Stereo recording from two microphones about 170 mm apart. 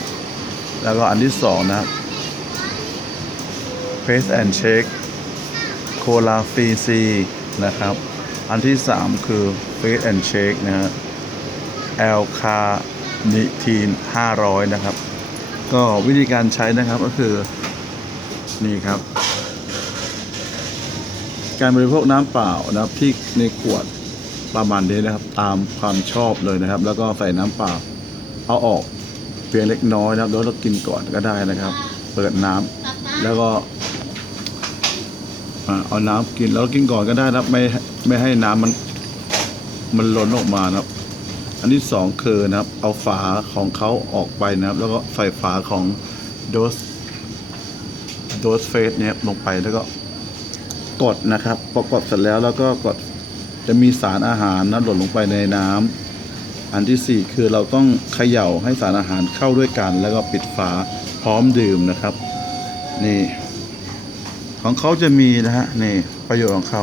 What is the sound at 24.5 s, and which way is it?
Speech, centre (ahead or behind).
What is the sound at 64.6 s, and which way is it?
Speech, 10° left (ahead or behind).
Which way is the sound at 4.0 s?
10° left (ahead or behind).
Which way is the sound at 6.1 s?
10° left (ahead or behind).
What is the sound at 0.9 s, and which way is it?
Speech, 10° left (ahead or behind).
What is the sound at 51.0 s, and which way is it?
Speech, 10° left (ahead or behind).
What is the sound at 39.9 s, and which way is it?
Speech, centre (ahead or behind).